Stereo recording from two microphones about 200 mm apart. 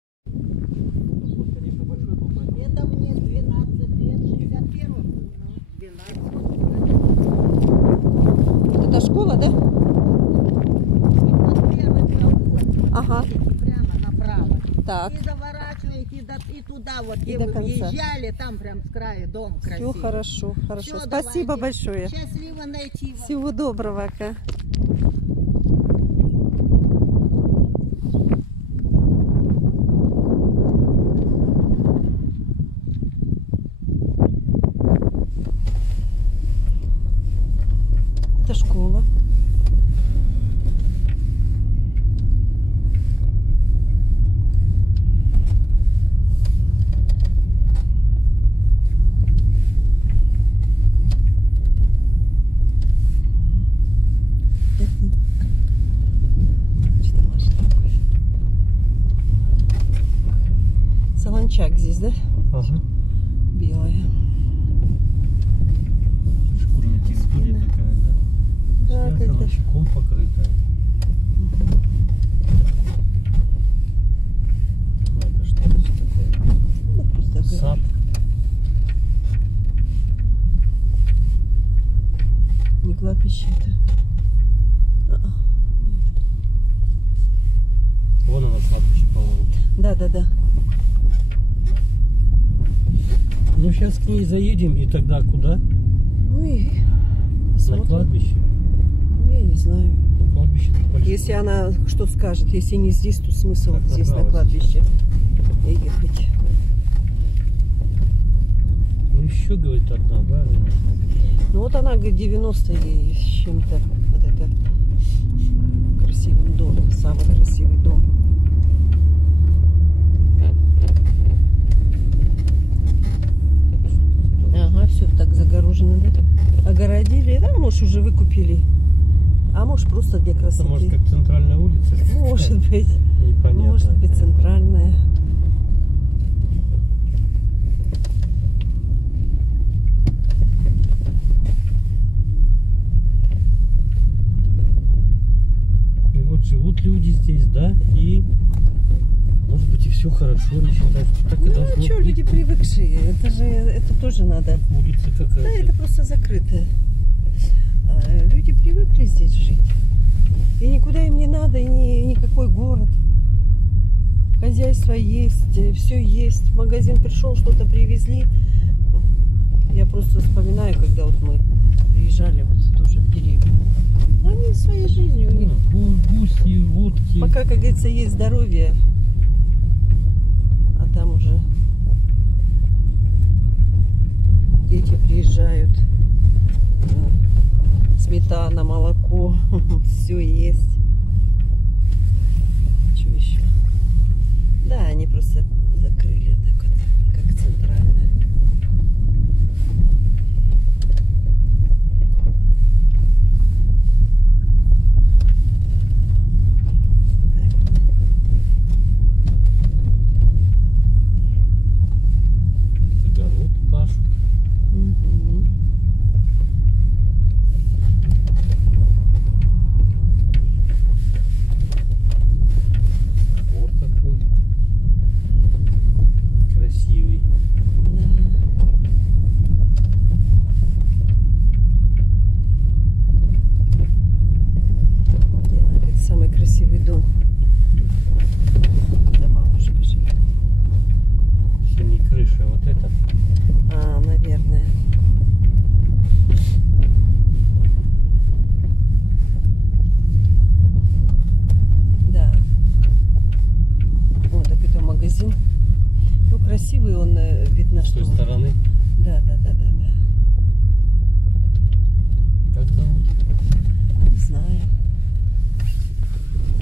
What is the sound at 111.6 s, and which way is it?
Speech, 5° right (ahead or behind).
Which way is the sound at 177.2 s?
15° right (ahead or behind).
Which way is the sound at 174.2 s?
20° right (ahead or behind).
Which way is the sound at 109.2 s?
35° right (ahead or behind).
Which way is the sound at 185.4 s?
20° right (ahead or behind).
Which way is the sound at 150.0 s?
50° right (ahead or behind).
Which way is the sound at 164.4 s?
5° right (ahead or behind).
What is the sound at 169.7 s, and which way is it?
Speech, 5° right (ahead or behind).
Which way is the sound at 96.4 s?
15° right (ahead or behind).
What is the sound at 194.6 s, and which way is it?
Vehicle, 5° right (ahead or behind).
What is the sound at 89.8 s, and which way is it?
Vehicle, 5° right (ahead or behind).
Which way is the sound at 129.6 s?
10° right (ahead or behind).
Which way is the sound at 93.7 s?
40° right (ahead or behind).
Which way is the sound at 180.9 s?
10° right (ahead or behind).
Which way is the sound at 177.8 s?
10° right (ahead or behind).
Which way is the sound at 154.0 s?
10° left (ahead or behind).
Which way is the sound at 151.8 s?
20° right (ahead or behind).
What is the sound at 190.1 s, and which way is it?
Music, 5° right (ahead or behind).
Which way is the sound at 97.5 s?
45° right (ahead or behind).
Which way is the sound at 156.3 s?
Centre (ahead or behind).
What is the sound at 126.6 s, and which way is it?
Speech, 5° left (ahead or behind).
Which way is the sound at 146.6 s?
40° right (ahead or behind).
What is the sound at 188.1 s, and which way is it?
Vehicle, 5° right (ahead or behind).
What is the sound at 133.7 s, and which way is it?
Vehicle, 10° right (ahead or behind).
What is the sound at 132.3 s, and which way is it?
Speech, 10° right (ahead or behind).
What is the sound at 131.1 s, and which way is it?
Speech, 35° right (ahead or behind).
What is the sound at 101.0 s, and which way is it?
Speech, 10° right (ahead or behind).